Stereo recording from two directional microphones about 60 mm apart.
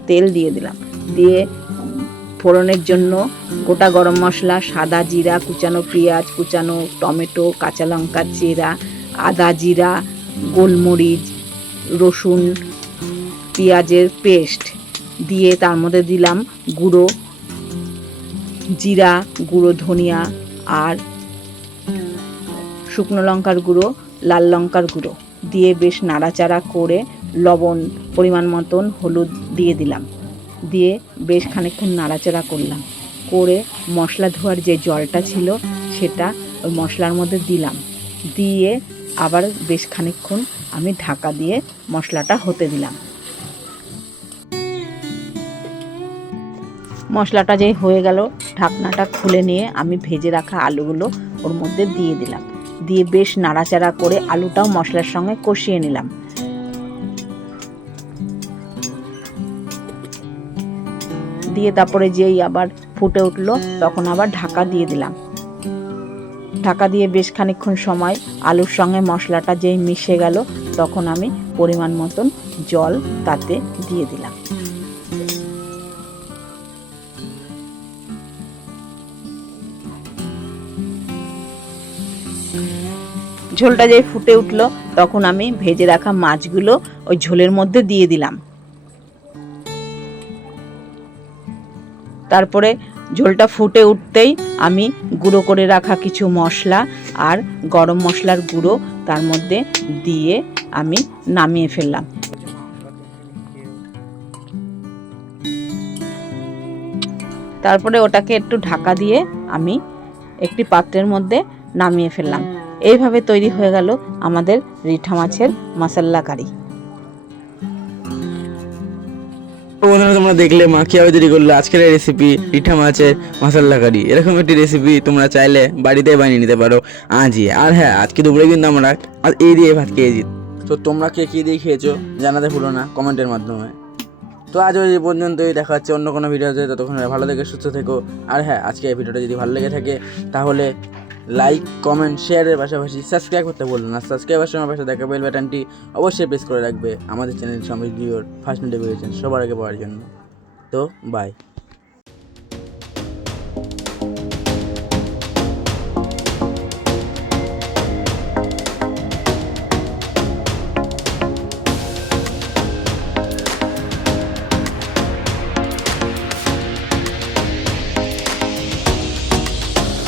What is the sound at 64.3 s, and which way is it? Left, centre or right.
Speech, left.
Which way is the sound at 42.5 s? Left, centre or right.
Centre.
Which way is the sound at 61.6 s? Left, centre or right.
Centre.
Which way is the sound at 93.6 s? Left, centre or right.
Left.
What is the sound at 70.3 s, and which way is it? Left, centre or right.
Speech, left.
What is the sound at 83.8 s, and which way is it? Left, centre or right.
Speech, left.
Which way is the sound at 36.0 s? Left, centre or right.
Centre.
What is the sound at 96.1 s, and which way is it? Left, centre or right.
Speech, left.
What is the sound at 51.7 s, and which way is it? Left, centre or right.
Speech, left.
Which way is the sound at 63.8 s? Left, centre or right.
Left.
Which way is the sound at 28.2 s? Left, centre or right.
Left.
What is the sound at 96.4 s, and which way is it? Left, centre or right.
Speech, left.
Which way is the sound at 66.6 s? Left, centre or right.
Centre.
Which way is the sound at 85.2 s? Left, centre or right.
Left.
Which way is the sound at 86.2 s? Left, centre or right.
Left.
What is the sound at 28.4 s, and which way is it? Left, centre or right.
Speech, left.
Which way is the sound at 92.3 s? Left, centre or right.
Left.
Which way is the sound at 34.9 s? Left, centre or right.
Centre.